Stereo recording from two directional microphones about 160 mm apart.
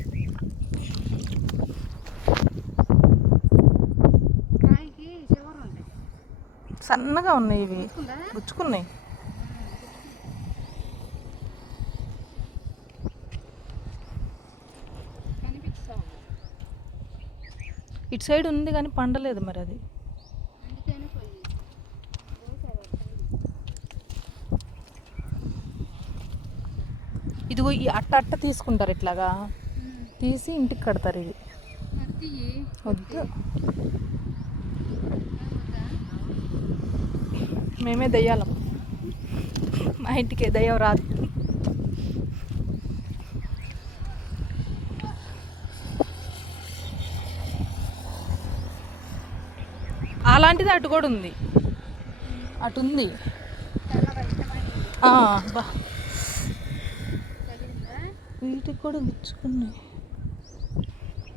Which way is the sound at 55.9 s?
60° left (ahead or behind).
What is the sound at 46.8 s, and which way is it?
Vehicle, 40° left (ahead or behind).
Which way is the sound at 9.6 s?
70° left (ahead or behind).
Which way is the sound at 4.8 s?
50° left (ahead or behind).